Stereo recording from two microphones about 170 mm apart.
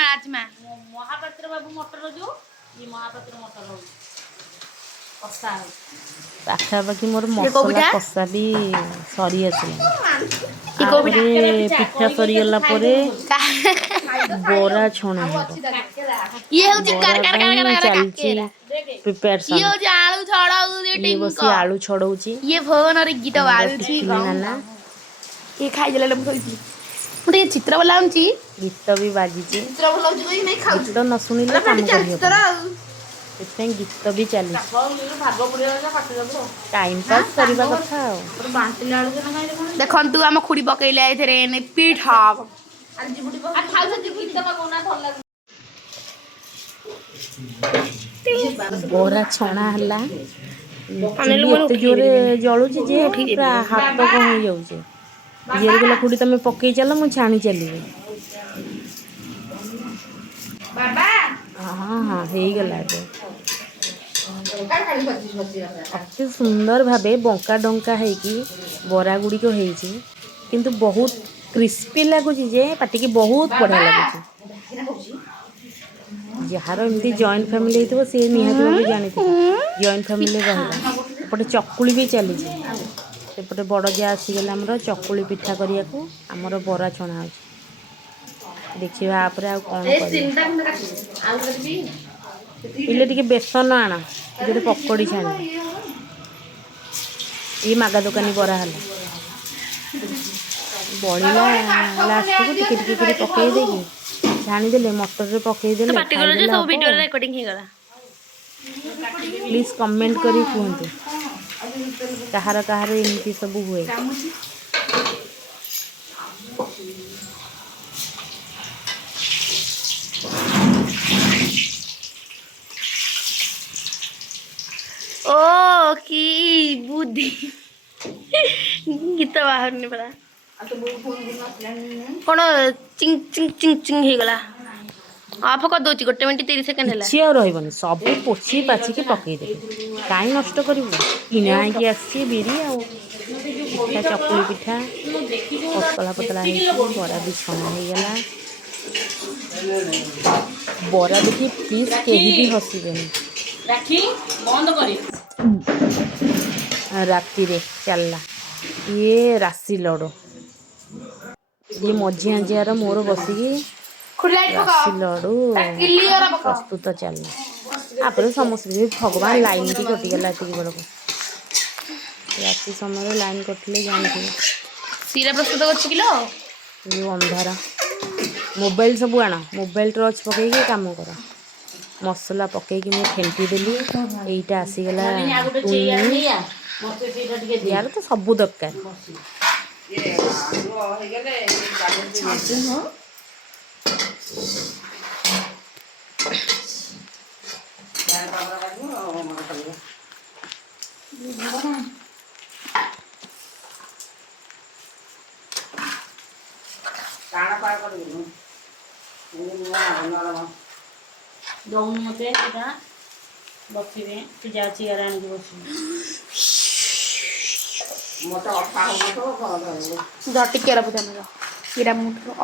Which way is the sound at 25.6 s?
10° left (ahead or behind).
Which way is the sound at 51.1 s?
15° right (ahead or behind).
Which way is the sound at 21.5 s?
10° right (ahead or behind).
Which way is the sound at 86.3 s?
10° right (ahead or behind).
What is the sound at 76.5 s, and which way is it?
A woman's voice, 15° right (ahead or behind).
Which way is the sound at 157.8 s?
15° right (ahead or behind).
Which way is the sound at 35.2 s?
25° left (ahead or behind).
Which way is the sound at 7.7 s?
Centre (ahead or behind).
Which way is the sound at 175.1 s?
5° right (ahead or behind).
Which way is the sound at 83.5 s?
10° right (ahead or behind).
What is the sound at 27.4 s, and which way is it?
Speech, 15° right (ahead or behind).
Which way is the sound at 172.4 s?
15° right (ahead or behind).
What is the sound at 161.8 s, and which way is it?
A woman's voice, 15° right (ahead or behind).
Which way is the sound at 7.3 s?
15° left (ahead or behind).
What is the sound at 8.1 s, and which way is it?
Speech, 15° right (ahead or behind).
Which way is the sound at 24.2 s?
10° right (ahead or behind).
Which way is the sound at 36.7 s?
10° right (ahead or behind).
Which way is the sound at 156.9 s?
15° right (ahead or behind).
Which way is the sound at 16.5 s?
Centre (ahead or behind).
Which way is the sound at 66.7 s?
15° right (ahead or behind).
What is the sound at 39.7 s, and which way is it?
Speech, 15° right (ahead or behind).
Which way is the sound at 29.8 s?
25° left (ahead or behind).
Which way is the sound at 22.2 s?
5° right (ahead or behind).